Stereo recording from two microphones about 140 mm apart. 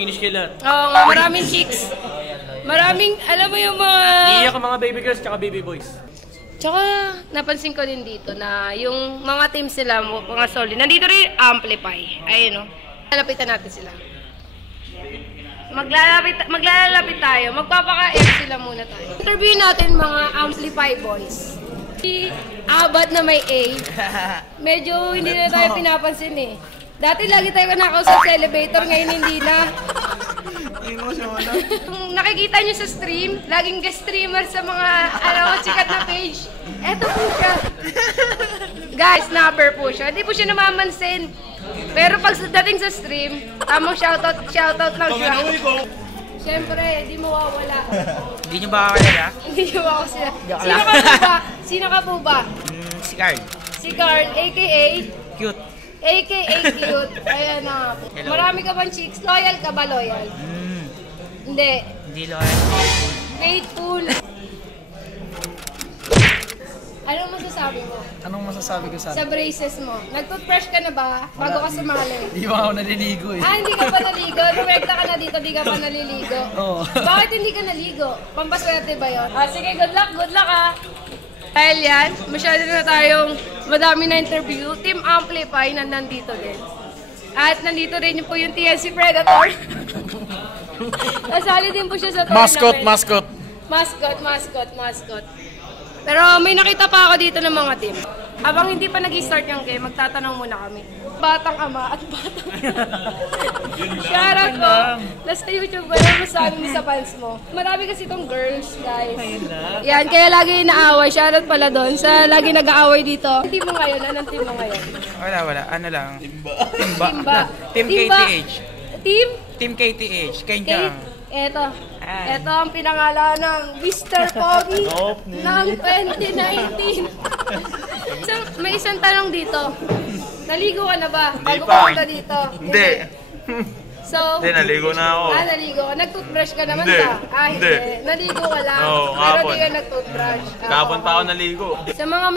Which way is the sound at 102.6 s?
15° left (ahead or behind).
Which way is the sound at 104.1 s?
15° left (ahead or behind).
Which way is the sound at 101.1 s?
Centre (ahead or behind).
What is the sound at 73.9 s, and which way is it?
A woman's voice, 30° left (ahead or behind).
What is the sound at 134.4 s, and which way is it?
Speech, 15° right (ahead or behind).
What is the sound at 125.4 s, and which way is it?
A woman's voice, 25° left (ahead or behind).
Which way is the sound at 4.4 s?
5° left (ahead or behind).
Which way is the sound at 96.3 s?
45° right (ahead or behind).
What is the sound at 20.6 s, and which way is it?
A woman's voice, 10° left (ahead or behind).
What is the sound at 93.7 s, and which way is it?
A woman's voice, 20° left (ahead or behind).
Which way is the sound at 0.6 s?
25° right (ahead or behind).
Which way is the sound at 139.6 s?
25° left (ahead or behind).